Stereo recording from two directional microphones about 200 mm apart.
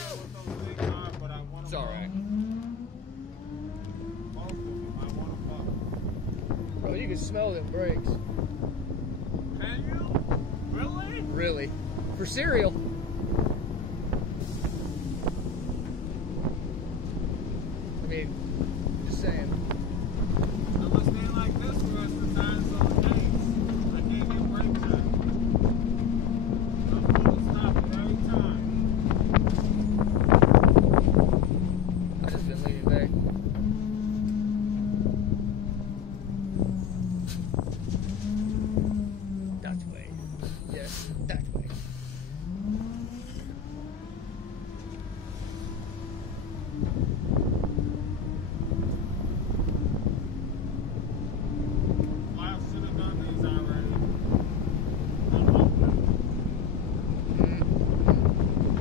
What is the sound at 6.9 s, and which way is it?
Speech, 50° right (ahead or behind).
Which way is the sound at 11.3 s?
50° right (ahead or behind).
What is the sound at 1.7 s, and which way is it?
Cattle, 40° right (ahead or behind).